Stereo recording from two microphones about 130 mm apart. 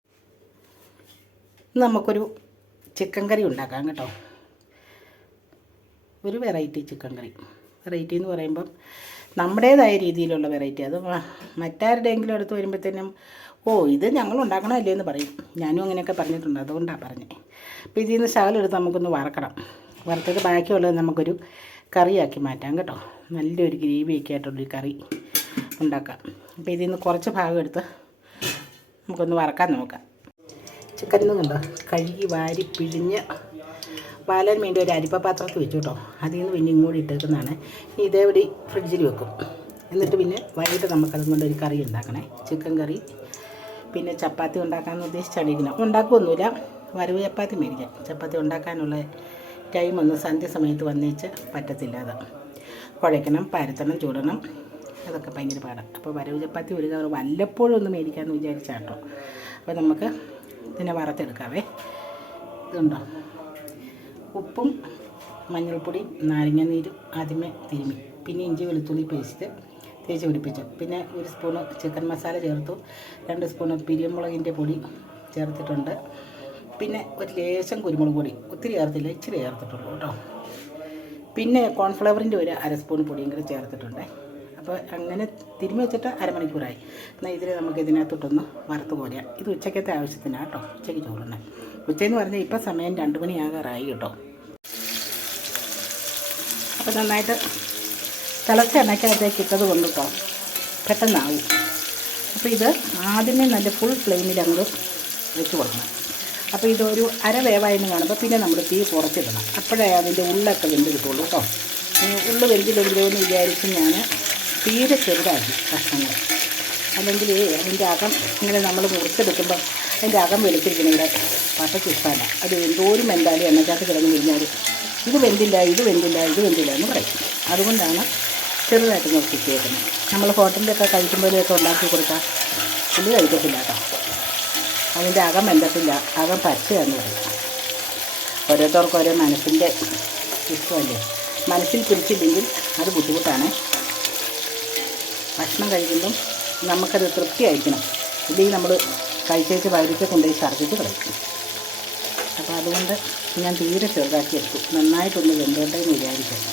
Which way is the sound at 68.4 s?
5° left (ahead or behind).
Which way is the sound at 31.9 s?
5° left (ahead or behind).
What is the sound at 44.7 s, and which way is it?
Speech, 10° right (ahead or behind).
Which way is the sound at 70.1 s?
5° left (ahead or behind).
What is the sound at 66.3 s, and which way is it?
Speech, 5° left (ahead or behind).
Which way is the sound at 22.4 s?
5° left (ahead or behind).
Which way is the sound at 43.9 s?
10° right (ahead or behind).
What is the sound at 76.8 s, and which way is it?
Speech, 5° left (ahead or behind).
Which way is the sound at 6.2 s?
5° left (ahead or behind).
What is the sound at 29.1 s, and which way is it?
Speech, centre (ahead or behind).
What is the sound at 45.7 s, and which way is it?
Speech, 10° left (ahead or behind).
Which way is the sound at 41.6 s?
Centre (ahead or behind).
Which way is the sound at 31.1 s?
20° left (ahead or behind).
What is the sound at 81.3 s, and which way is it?
Speech, centre (ahead or behind).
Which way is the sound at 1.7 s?
Centre (ahead or behind).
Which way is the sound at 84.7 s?
5° right (ahead or behind).